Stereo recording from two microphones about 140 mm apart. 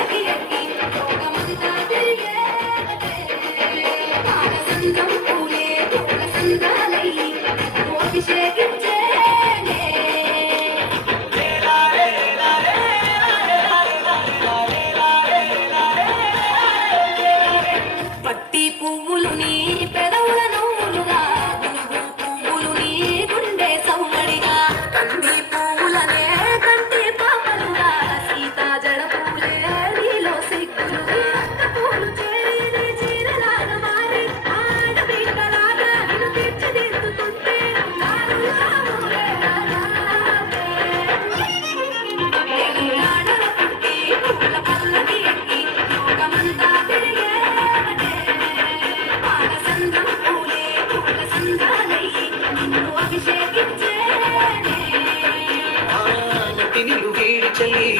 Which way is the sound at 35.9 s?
35° right (ahead or behind).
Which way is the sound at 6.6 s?
80° right.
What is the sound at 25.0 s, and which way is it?
Music, 20° right (ahead or behind).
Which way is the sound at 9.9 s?
60° right (ahead or behind).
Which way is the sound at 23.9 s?
50° right (ahead or behind).